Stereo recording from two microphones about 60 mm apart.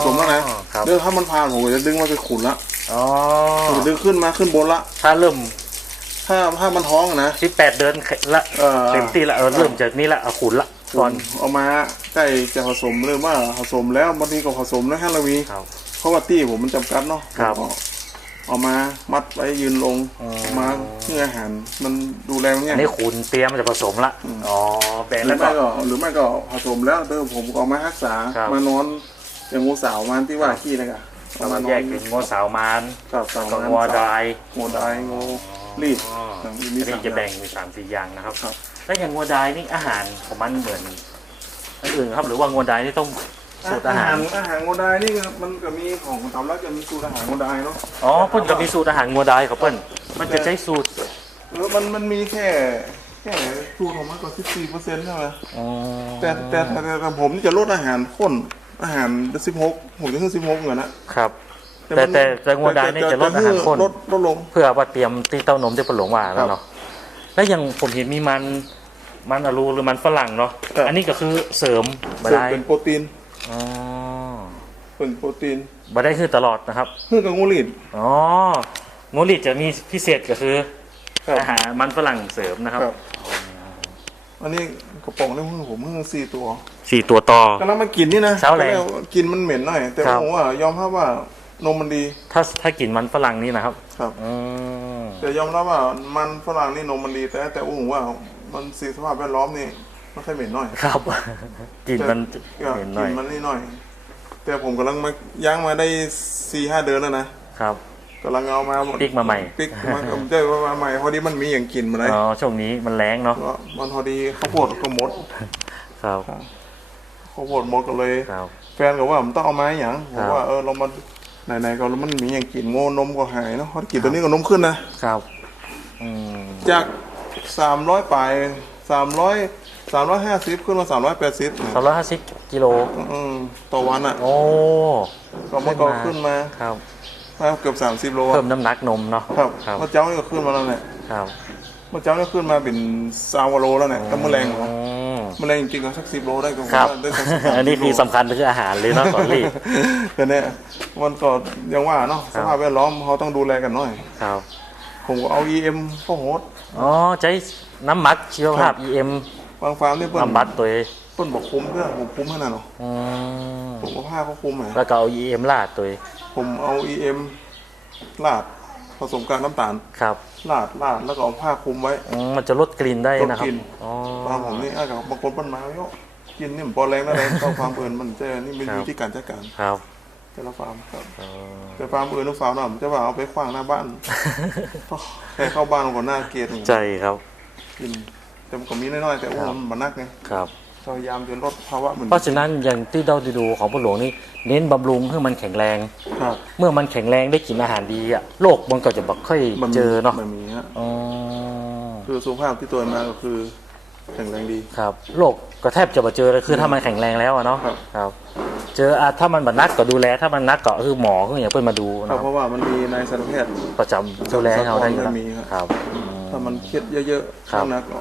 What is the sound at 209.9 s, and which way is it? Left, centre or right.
Speech, centre.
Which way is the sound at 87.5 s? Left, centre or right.
Right.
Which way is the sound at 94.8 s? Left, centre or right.
Left.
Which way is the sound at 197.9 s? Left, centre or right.
Centre.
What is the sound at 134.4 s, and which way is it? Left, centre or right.
Speech, left.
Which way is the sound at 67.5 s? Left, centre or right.
Centre.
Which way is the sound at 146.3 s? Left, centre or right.
Centre.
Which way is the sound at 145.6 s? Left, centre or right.
Centre.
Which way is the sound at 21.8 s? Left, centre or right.
Centre.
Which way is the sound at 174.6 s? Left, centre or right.
Centre.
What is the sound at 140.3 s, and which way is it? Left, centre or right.
Speech, centre.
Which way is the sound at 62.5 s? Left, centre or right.
Left.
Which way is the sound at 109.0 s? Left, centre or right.
Centre.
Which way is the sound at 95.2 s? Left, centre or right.
Centre.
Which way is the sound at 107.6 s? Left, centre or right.
Centre.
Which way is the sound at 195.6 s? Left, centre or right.
Centre.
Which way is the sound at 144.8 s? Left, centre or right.
Centre.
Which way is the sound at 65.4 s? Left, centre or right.
Centre.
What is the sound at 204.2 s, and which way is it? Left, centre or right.
Speech, centre.